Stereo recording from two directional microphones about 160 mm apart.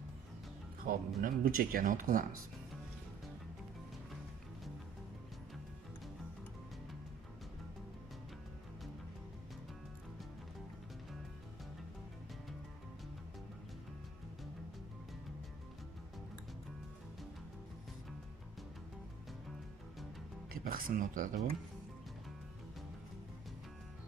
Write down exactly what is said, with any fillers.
Xo'p, buni bu chekkani o'tkazamiz. Tepa qismda o'tadi bu.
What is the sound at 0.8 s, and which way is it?
Speech, 60° right (ahead or behind).